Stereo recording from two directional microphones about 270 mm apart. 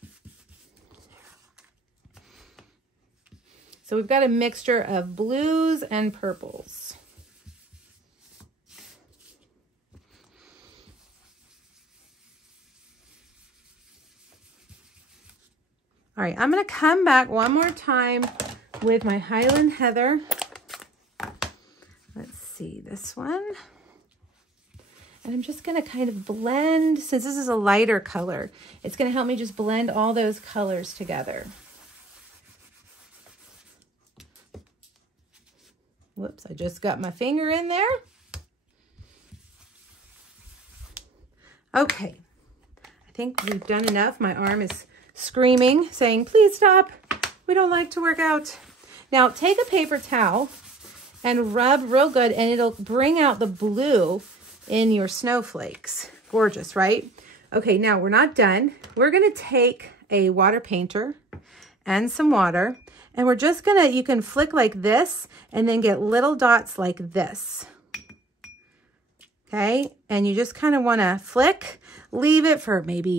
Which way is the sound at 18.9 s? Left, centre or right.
Right.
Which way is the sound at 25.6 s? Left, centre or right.
Right.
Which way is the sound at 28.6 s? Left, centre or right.
Right.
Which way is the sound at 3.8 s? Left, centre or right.
Right.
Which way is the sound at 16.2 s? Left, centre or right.
Centre.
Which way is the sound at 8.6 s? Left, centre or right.
Centre.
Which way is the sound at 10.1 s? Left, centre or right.
Centre.